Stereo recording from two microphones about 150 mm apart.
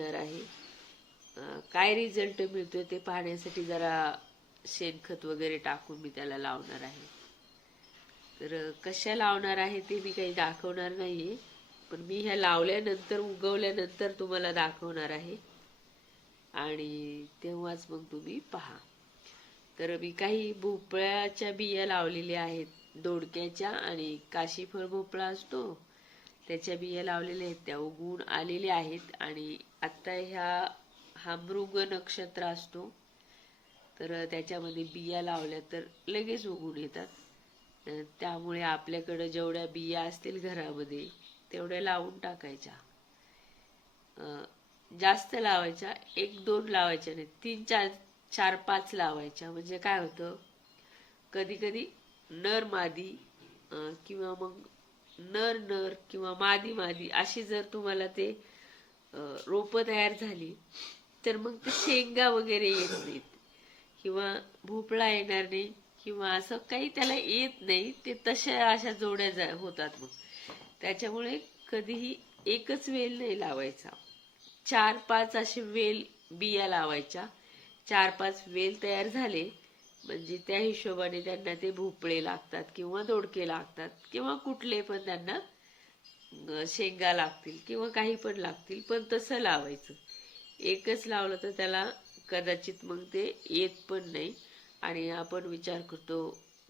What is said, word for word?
आहे. काय रिझल्ट मिळतोय ते पाहण्यासाठी जरा शेणखत वगैरे टाकून मी त्याला लावणार आहे. तर कशा लावणार आहे ते मी काही दाखवणार नाहीये, पण मी ह्या लावल्यानंतर उगवल्यानंतर तुम्हाला दाखवणार आहे आणि तेव्हाच मग तुम्ही पहा. तर मी काही भोपळ्याच्या बिया लावलेल्या आहेत, दोडक्याच्या आणि काशीफळ भोपळा असतो त्याच्या बिया लावलेल्या आहेत, त्या उगवून आलेल्या आहेत. आणि आता ह्या हा मृग नक्षत्र असतो तर त्याच्यामध्ये बिया लावल्या तर लगेच उगवून येतात. त्यामुळे आपल्याकडे जेवढ्या बिया असतील घरामध्ये तेवढ्या लावून टाकायच्या. जास्त लावायच्या, एक दोन लावायच्या नाही, तीन चार चार पाच लावायच्या. म्हणजे काय होतं, कधी कधी नर मादी किंवा मग नर नर किंवा मादी मादी अशी जर तुम्हाला ते रोप तयार झाली तर मग ते शेंगा वगैरे येत नाहीत किंवा भोपळा येणार नाही किंवा असं काही त्याला येत नाही. ते तशा अशा जोड्या होतात. मग त्याच्यामुळे कधीही एकच वेल नाही लावायचा, चार पाच असे वेल बिया लावायच्या. चार पाच वेल तयार झाले म्हणजे त्या हिशोबाने त्यांना ते भोपळे लागतात किंवा दोडके लागतात किंवा कुठले पण त्यांना शेंगा लागतील किंवा काही पण लागतील. पण तसं लावायचं. एकच लावलं तर त्याला कदाचित मग ते येत पण नाही आणि आपण विचार करतो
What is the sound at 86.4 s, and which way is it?
Speech, 10° right (ahead or behind).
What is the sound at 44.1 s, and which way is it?
A woman's voice, 5° right (ahead or behind).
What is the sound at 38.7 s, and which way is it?
A woman's voice, 5° right (ahead or behind).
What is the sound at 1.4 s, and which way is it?
Speech, centre (ahead or behind).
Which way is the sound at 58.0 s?
5° right (ahead or behind).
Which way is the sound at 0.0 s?
5° right (ahead or behind).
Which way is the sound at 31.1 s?
5° right (ahead or behind).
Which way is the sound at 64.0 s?
5° right (ahead or behind).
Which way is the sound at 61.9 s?
5° right (ahead or behind).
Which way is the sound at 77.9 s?
5° right (ahead or behind).